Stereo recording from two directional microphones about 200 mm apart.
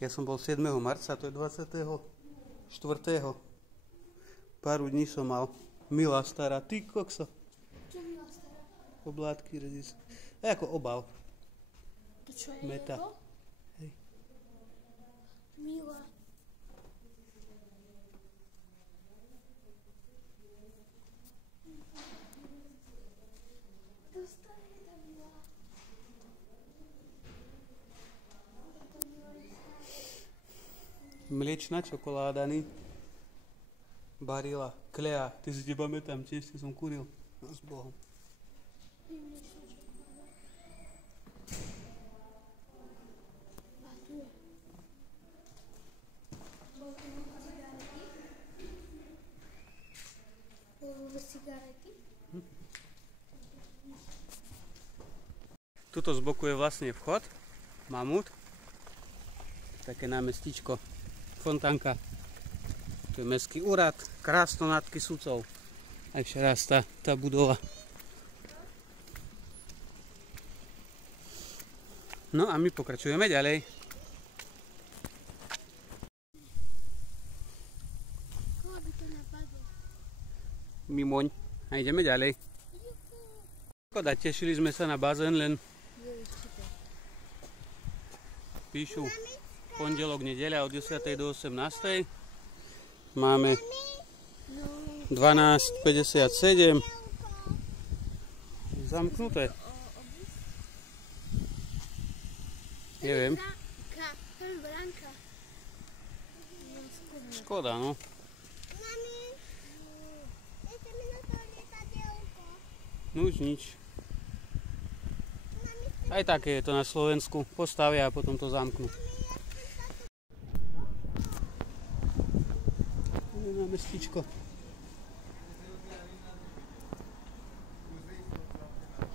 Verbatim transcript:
Ja som bol siedmeho marca, to je dvadsiateho štvrtého Pár dní som mal. Milá stará, ty kokso. Čo milá stará? Oblátky, redis. A ako obal. To čo je Meta. Jeho? Hej. Milá. Dostane tam milá. Mliečna čokoládany. Barila, Klea, ty si teba pamätám, tiež som kuril. No s Bohom. Hm. Tuto z boku je vlastne vchod, Mamut. Také námestíčko, fontánka. Tu je mestský úrad, krásnonátky sudcov. Aj všeraz tá, tá budova. No a my pokračujeme ďalej. Koho by to napadlo? Mimoň. A ideme ďalej. Škoda, tešili sme sa na bazén, len píšu pondelok, nedeľa od desiatej do osemnástej. Máme dvanásť päťdesiatsedem. Zamknuté. Neviem. Škoda, no. No už nič. Aj také je to na Slovensku. Postavia a potom to zamknú. Mestičko.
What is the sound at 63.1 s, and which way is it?
Speech, 30° right (ahead or behind).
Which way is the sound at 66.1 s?
40° right (ahead or behind).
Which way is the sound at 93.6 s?
35° left (ahead or behind).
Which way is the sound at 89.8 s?
5° right (ahead or behind).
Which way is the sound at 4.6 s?
5° left (ahead or behind).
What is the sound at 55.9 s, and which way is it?
Speech, centre (ahead or behind).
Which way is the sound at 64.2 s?
15° right (ahead or behind).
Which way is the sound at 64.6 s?
10° right (ahead or behind).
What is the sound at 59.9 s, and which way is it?
Speech, 20° right (ahead or behind).